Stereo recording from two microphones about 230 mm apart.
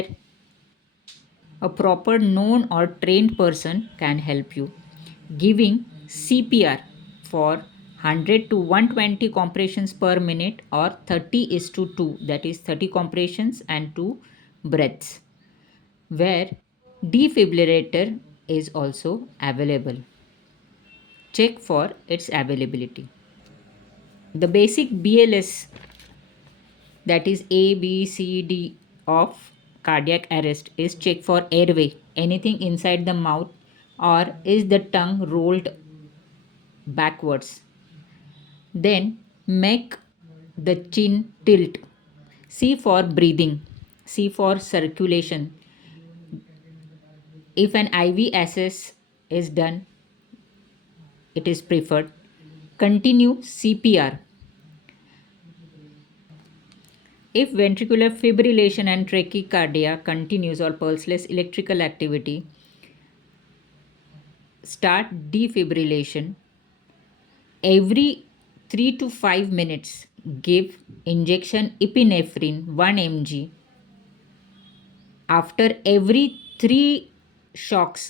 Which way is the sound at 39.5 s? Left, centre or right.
Left.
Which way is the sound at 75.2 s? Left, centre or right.
Left.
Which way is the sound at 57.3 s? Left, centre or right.
Left.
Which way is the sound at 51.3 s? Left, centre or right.
Left.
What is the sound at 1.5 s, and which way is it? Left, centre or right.
A woman's voice, left.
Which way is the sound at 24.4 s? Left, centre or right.
Left.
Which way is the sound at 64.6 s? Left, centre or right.
Left.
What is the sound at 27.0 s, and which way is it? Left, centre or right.
Speech, left.